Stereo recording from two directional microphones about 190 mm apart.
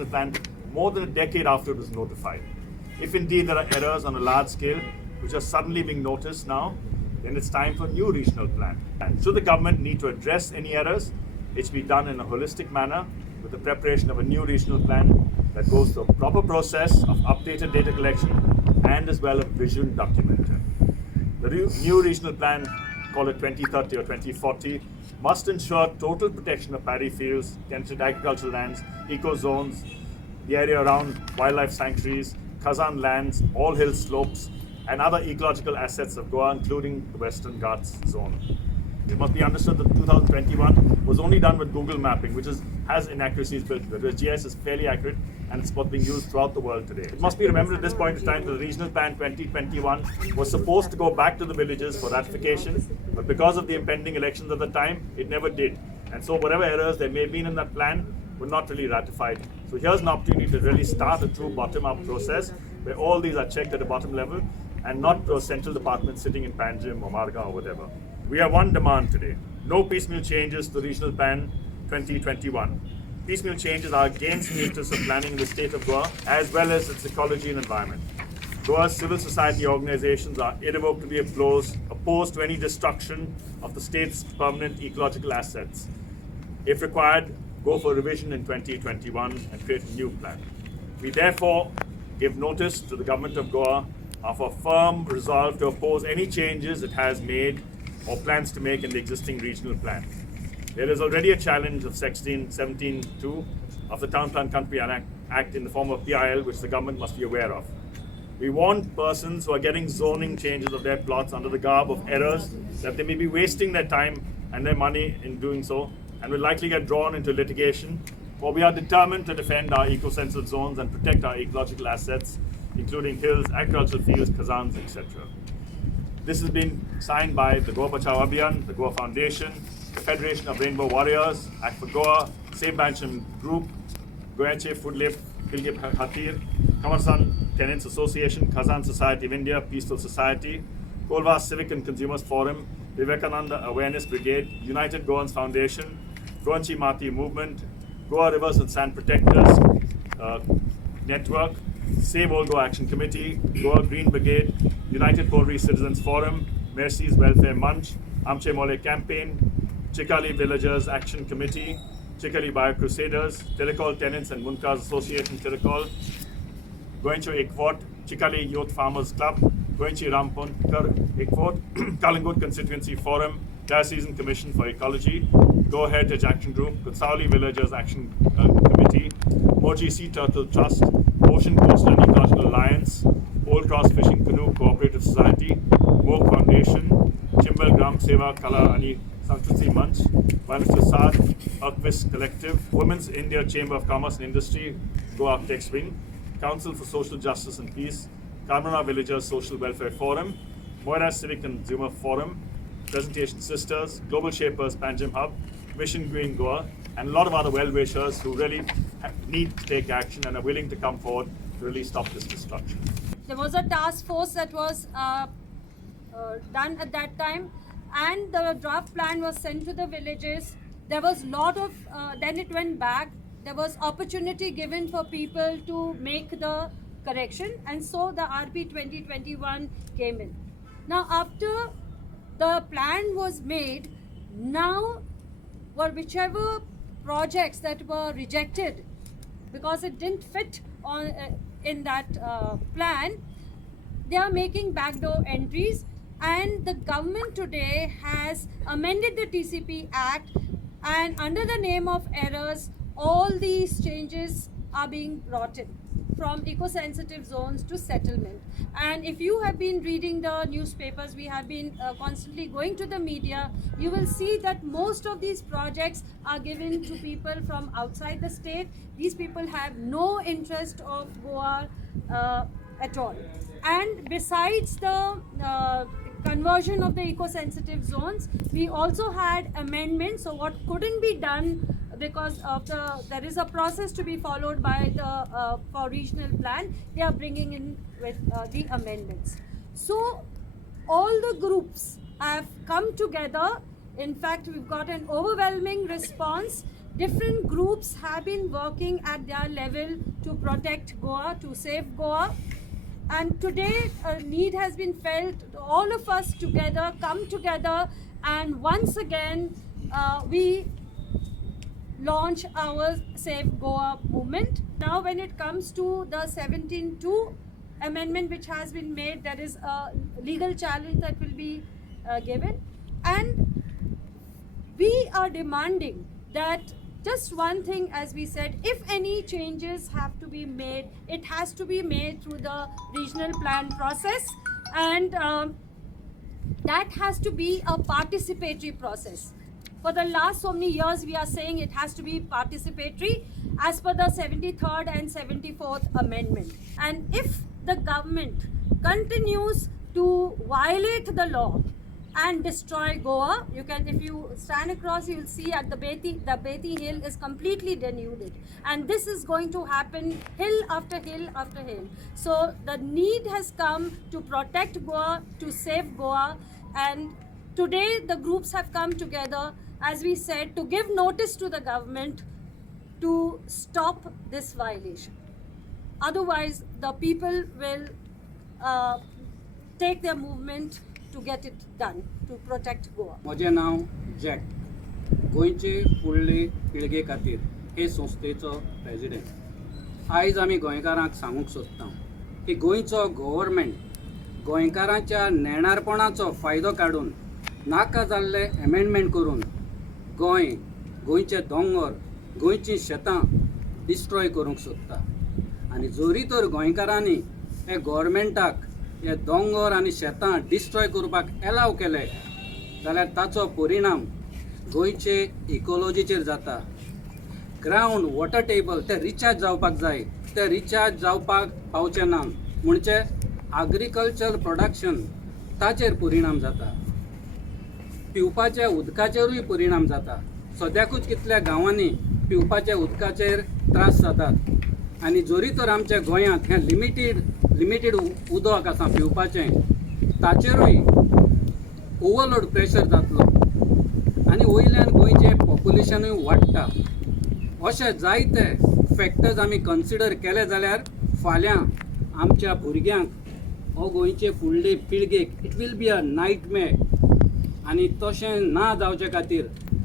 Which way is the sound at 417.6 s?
15° right (ahead or behind).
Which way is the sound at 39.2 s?
20° right (ahead or behind).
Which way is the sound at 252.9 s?
5° right (ahead or behind).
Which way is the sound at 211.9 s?
30° right (ahead or behind).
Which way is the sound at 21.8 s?
20° right (ahead or behind).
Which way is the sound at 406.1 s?
15° right (ahead or behind).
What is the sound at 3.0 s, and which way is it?
Speech, 20° right (ahead or behind).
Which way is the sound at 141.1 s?
25° right (ahead or behind).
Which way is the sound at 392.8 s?
20° right (ahead or behind).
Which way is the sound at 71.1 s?
15° right (ahead or behind).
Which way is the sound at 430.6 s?
20° right (ahead or behind).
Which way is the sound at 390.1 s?
15° right (ahead or behind).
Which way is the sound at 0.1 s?
20° right (ahead or behind).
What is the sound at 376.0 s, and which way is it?
A woman's voice, 5° right (ahead or behind).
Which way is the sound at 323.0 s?
5° right (ahead or behind).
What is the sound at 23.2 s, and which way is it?
Speech, 20° right (ahead or behind).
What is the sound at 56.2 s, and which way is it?
Speech, 15° right (ahead or behind).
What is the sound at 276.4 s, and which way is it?
Speech, 10° right (ahead or behind).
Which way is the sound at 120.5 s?
15° right (ahead or behind).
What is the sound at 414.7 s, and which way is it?
Speech, 15° right (ahead or behind).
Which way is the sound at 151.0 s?
25° right (ahead or behind).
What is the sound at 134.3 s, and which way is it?
Speech, 30° right (ahead or behind).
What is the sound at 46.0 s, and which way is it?
Speech, 25° right (ahead or behind).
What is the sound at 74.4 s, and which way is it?
Speech, 5° left (ahead or behind).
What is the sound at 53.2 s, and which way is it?
Speech, 15° right (ahead or behind).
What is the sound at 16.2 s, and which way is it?
Speech, 20° right (ahead or behind).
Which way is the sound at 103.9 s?
10° right (ahead or behind).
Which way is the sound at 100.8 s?
10° right (ahead or behind).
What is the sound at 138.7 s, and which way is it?
A man's voice, 25° right (ahead or behind).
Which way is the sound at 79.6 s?
15° right (ahead or behind).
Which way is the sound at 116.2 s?
15° right (ahead or behind).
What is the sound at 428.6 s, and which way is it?
Speech, 20° right (ahead or behind).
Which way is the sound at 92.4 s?
15° right (ahead or behind).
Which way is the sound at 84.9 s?
15° right (ahead or behind).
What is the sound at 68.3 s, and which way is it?
Speech, 15° right (ahead or behind).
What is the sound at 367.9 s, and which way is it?
A woman's voice, 5° right (ahead or behind).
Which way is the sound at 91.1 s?
15° right (ahead or behind).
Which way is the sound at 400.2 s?
20° right (ahead or behind).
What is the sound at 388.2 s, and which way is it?
A woman's voice, 10° right (ahead or behind).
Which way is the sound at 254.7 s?
5° right (ahead or behind).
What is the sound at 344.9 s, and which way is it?
A woman's voice, 10° right (ahead or behind).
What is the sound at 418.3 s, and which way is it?
Speech, 15° right (ahead or behind).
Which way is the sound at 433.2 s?
15° right (ahead or behind).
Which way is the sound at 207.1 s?
20° right (ahead or behind).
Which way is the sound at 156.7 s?
20° right (ahead or behind).